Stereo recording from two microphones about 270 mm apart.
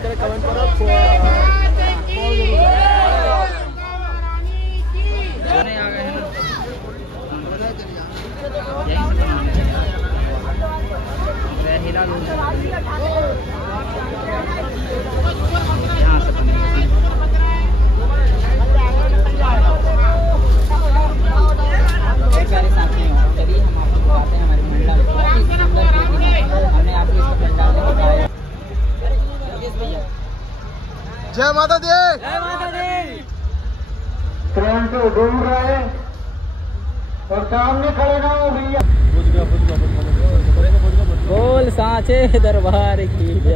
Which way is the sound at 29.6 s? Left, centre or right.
Right.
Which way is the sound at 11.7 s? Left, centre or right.
Left.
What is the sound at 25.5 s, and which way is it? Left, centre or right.
Vehicle, left.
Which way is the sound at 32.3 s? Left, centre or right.
Centre.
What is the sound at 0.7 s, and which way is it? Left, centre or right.
Vehicle, right.